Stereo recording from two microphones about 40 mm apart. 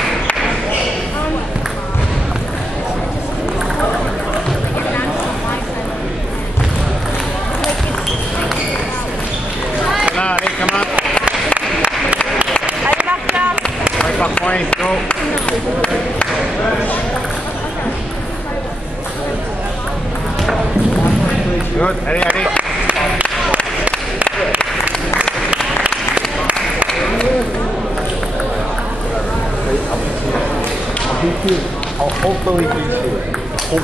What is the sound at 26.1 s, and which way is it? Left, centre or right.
Applause, right.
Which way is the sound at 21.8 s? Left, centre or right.
Left.